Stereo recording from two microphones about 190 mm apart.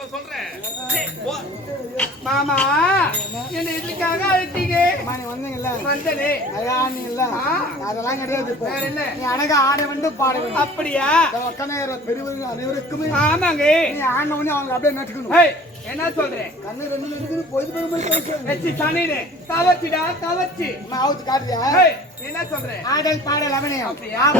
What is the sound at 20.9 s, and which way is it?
Speech, 20° left (ahead or behind).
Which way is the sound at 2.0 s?
5° left (ahead or behind).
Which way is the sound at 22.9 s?
20° left (ahead or behind).